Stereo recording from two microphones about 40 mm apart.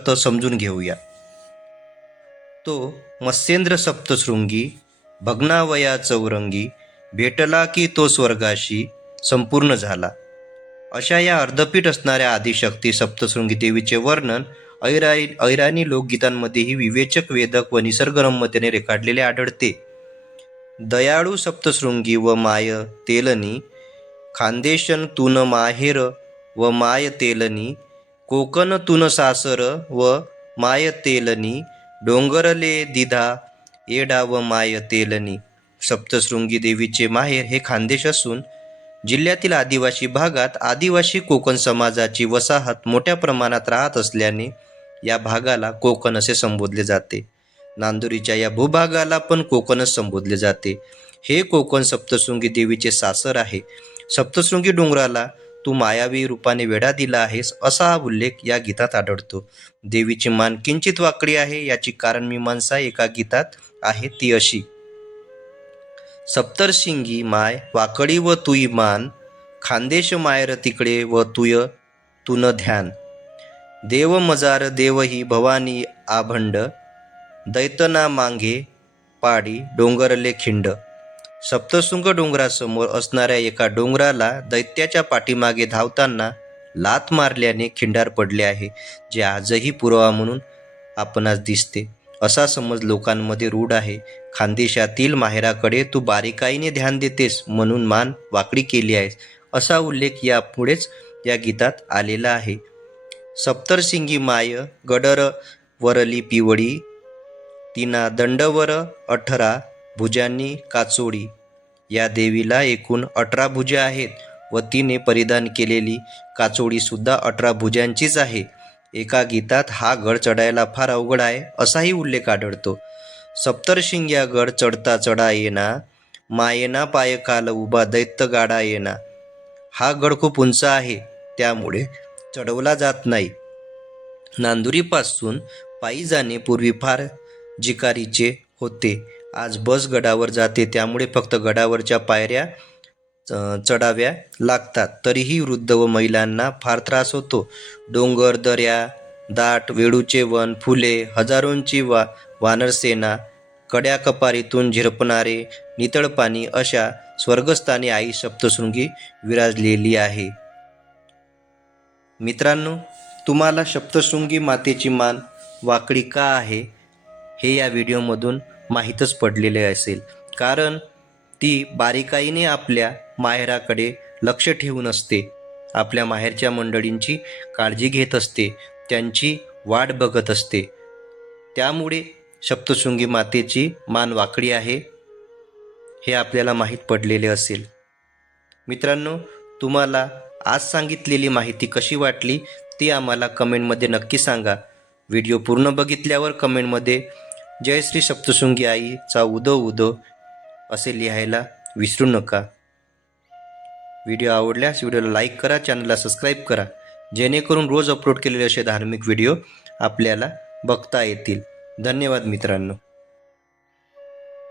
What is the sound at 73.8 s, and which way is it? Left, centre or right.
Speech, centre.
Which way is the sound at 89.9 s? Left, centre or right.
Left.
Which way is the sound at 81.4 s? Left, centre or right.
Centre.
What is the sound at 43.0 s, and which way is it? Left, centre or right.
Speech, centre.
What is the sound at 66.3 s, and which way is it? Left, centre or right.
A man's voice, right.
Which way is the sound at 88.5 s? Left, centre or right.
Centre.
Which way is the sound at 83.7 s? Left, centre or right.
Centre.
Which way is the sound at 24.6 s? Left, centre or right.
Centre.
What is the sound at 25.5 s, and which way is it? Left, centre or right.
Speech, centre.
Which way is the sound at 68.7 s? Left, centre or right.
Right.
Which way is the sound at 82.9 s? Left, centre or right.
Centre.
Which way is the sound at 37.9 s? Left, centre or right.
Centre.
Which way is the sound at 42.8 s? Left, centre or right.
Left.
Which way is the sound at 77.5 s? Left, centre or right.
Right.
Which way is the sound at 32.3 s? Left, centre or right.
Centre.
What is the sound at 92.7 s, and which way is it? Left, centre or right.
Speech, left.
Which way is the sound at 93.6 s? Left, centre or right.
Centre.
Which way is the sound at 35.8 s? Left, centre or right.
Centre.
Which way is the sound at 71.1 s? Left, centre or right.
Centre.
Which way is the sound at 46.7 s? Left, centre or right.
Centre.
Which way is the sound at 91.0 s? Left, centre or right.
Centre.